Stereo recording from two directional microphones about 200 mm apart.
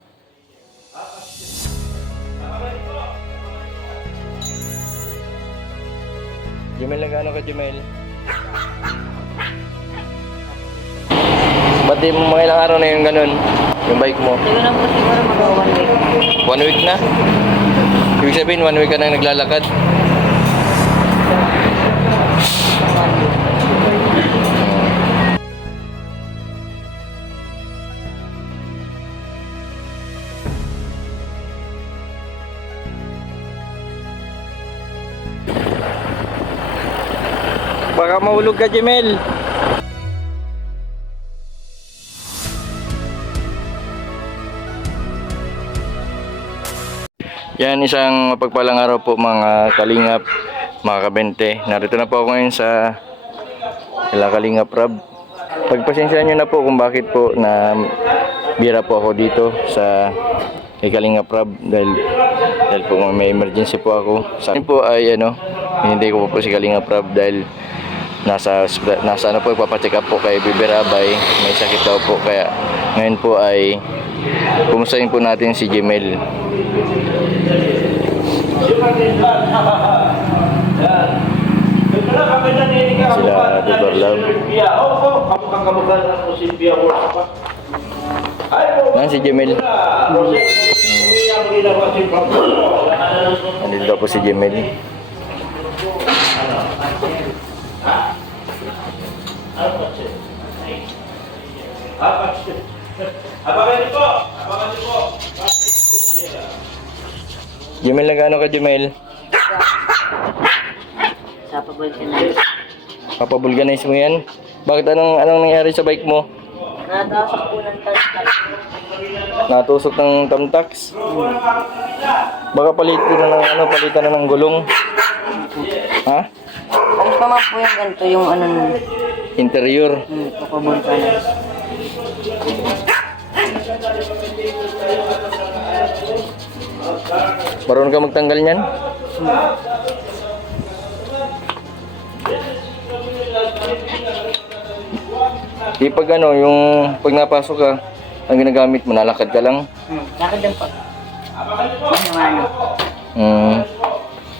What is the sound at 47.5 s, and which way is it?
Speech, 5° right (ahead or behind).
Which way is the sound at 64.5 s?
10° left (ahead or behind).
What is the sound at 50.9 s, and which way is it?
Speech, centre (ahead or behind).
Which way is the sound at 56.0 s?
15° left (ahead or behind).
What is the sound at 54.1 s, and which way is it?
Speech, 5° left (ahead or behind).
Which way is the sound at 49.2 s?
15° right (ahead or behind).